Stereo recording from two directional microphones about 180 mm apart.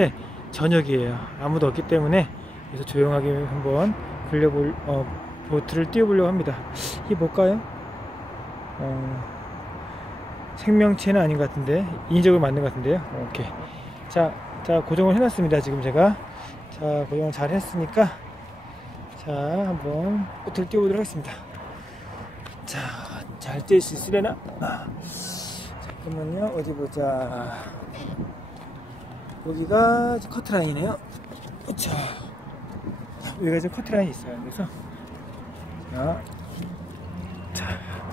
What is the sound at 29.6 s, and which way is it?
Speech, 20° left (ahead or behind).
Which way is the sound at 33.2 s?
20° left (ahead or behind).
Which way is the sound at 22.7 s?
Centre (ahead or behind).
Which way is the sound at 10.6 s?
Centre (ahead or behind).